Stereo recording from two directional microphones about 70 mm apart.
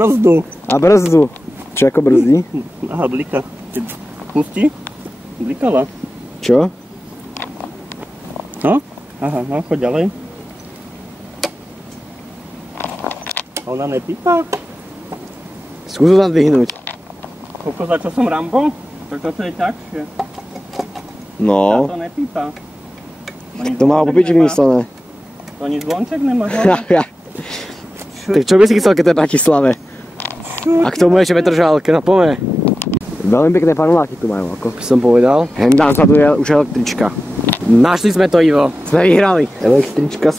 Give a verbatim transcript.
A brzdu. A brzdu. Čo ako brzdí? Aha, blika. Keď pustí, blikala. Čo? No? Aha, no, choď ďalej. A ona nepípa? Skúsu tam dvihnúť. Koľko za čo som Rambo? Tak toto je ťažšie. No. Táto nepípa. To má po piči vymyslené. To ani zvonček nemá. Tak čo by si chcel, keď to je Bratislave? A k tomu ešte vetržálke, no poďme. Veľmi pekné paneláky tu majú, ako by som povedal. Hendám sa tu je už električka. Našli sme to, Ivo. Sme vyhrali. Električka s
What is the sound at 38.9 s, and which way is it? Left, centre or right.
Speech, centre.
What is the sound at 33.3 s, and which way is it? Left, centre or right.
Speech, left.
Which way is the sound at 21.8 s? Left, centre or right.
Centre.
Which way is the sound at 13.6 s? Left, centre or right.
Right.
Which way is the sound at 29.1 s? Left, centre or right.
Centre.